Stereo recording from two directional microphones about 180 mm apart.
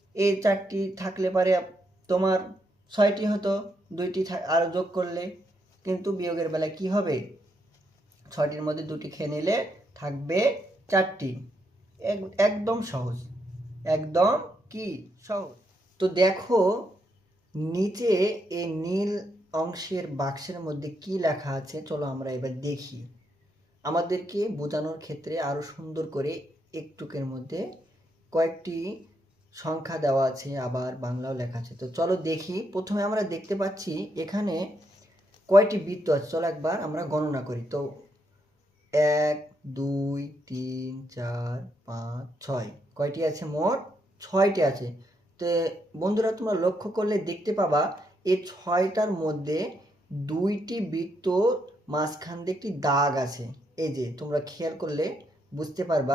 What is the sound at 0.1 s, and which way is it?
Speech, 15° right (ahead or behind).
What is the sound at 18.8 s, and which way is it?
Speech, 20° right (ahead or behind).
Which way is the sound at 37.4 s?
20° right (ahead or behind).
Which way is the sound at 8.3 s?
20° right (ahead or behind).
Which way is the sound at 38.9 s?
15° right (ahead or behind).